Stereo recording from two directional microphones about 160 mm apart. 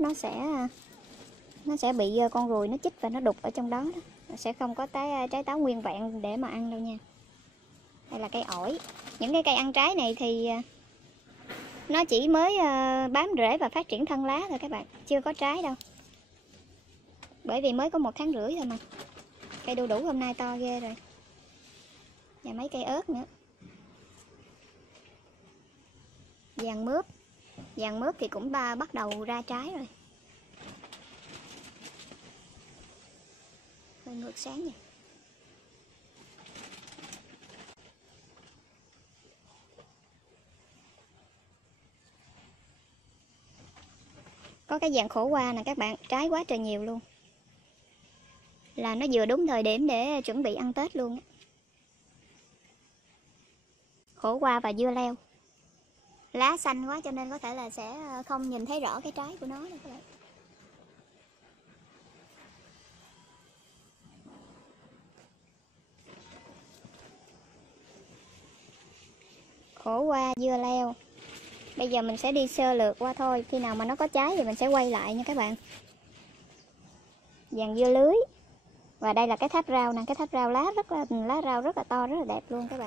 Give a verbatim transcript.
nó sẽ nó sẽ bị con ruồi nó chích và nó đục ở trong đó, đó. Nó sẽ không có trái, trái táo nguyên vẹn để mà ăn đâu nha. Đây là cây ổi. Những cái cây ăn trái này thì nó chỉ mới bám rễ và phát triển thân lá thôi các bạn, chưa có trái đâu. Bởi vì mới có một tháng rưỡi thôi mà. Cây đu đủ hôm nay to ghê rồi. Và mấy cây ớt nữa. Vàng mướp. Vàng mướp thì cũng ba, bắt đầu ra trái rồi. Hơi ngược sáng nha. Có cái vàng khổ qua nè các bạn, trái quá trời nhiều luôn. Là nó vừa đúng thời điểm để chuẩn bị ăn Tết luôn. Khổ qua và dưa leo. Lá xanh quá cho nên có thể là sẽ không nhìn thấy rõ cái trái của nó đâu các bạn. Khổ qua, dưa leo. Bây giờ mình sẽ đi sơ lược qua thôi. Khi nào mà nó có trái thì mình sẽ quay lại nha các bạn. Vàng dưa lưới. Và đây là cái tháp rau nè. Cái tháp rau lá rất là lá rau rất là to, rất là đẹp luôn các bạn.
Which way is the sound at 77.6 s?
10° right (ahead or behind).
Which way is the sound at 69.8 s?
5° right (ahead or behind).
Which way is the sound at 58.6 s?
35° right (ahead or behind).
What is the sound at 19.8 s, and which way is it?
A woman's voice, 25° right (ahead or behind).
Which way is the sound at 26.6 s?
20° right (ahead or behind).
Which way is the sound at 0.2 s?
10° right (ahead or behind).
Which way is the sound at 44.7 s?
20° right (ahead or behind).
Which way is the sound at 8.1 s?
15° right (ahead or behind).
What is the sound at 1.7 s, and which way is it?
A woman's voice, 20° right (ahead or behind).